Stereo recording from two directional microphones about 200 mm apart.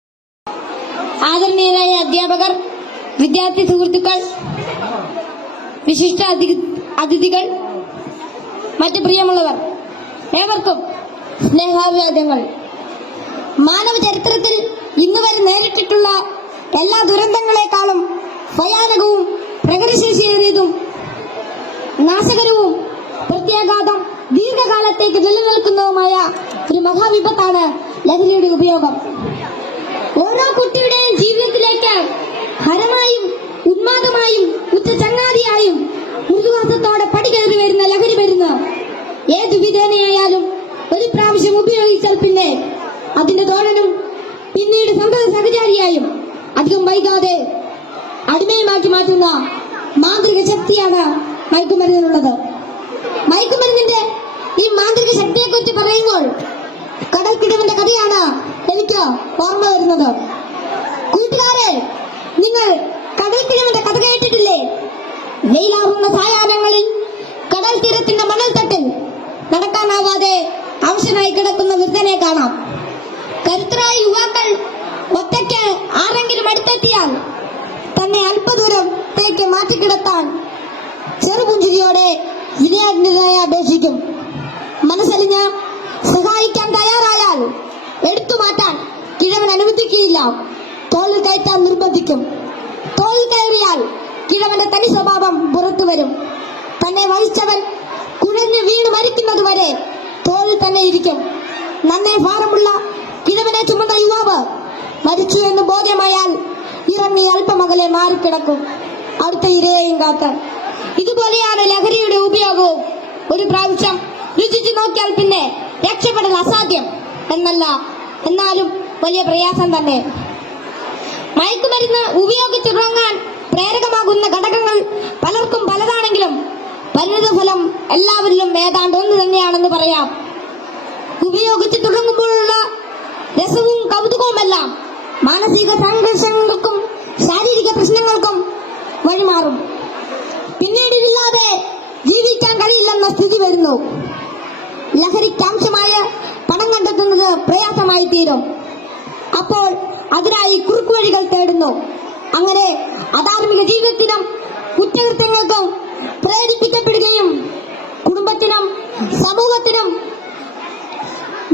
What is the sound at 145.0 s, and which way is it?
A woman's voice, 15° left (ahead or behind).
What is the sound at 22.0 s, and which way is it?
A woman's voice, 10° left (ahead or behind).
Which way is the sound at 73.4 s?
Centre (ahead or behind).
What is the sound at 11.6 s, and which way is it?
A man's voice, 25° left (ahead or behind).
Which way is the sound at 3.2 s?
5° left (ahead or behind).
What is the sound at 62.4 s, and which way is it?
A child's voice, 15° left (ahead or behind).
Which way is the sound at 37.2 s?
5° left (ahead or behind).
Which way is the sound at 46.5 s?
5° left (ahead or behind).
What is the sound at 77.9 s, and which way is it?
A woman's voice, 10° left (ahead or behind).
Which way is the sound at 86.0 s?
15° left (ahead or behind).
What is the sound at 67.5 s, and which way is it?
A child's voice, 25° left (ahead or behind).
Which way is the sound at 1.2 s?
5° left (ahead or behind).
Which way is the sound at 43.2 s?
10° left (ahead or behind).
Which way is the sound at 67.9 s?
Centre (ahead or behind).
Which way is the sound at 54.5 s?
15° left (ahead or behind).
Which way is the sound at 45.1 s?
5° left (ahead or behind).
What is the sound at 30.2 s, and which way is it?
A child's voice, 10° left (ahead or behind).